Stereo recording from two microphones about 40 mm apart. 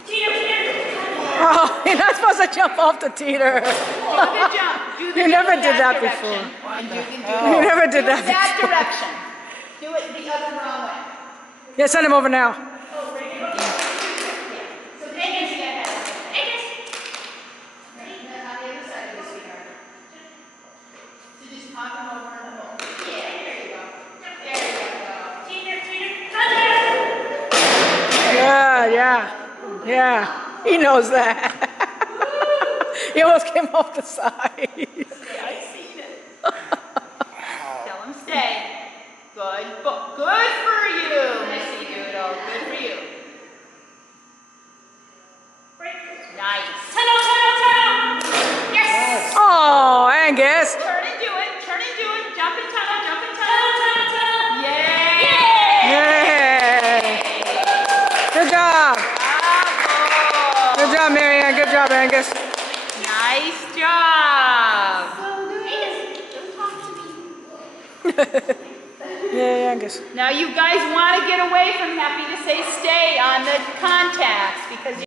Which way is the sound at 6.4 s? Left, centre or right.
Centre.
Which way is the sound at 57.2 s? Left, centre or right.
Centre.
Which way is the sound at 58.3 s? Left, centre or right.
Centre.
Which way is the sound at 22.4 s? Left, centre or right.
Centre.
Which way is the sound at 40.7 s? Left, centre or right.
Left.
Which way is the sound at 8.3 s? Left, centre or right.
Left.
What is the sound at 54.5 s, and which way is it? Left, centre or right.
Female singing, left.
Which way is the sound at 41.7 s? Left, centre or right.
Centre.